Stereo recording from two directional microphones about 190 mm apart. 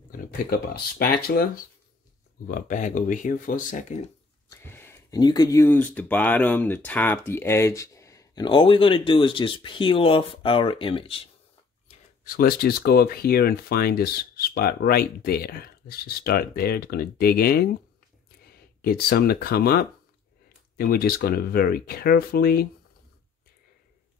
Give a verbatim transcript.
We're going to pick up our spatula. Move our bag over here for a second. And you could use the bottom, the top, the edge. And all we're going to do is just peel off our image. So let's just go up here and find this spot right there. Let's just start there. It's going to dig in, get some to come up. Then we're just going to very carefully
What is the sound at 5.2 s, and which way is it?
Speech, 20° left (ahead or behind).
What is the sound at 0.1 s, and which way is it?
Speech, 50° left (ahead or behind).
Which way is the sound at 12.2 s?
50° left (ahead or behind).